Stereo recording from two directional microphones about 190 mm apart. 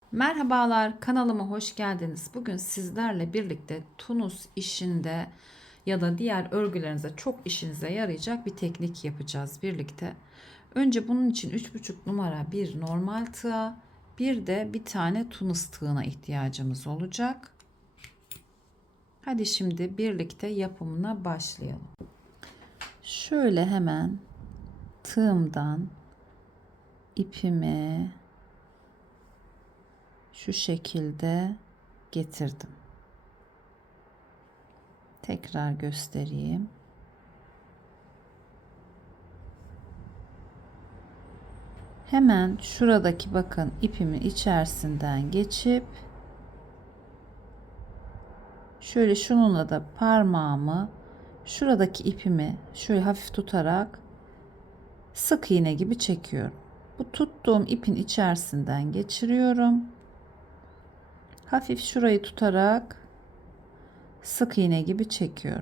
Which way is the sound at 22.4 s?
20° right (ahead or behind).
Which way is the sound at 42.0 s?
20° right (ahead or behind).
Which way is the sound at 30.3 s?
25° right (ahead or behind).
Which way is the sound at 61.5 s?
20° right (ahead or behind).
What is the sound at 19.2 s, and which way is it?
Speech, centre (ahead or behind).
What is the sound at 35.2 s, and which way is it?
A woman's voice, 20° right (ahead or behind).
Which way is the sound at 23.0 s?
25° right (ahead or behind).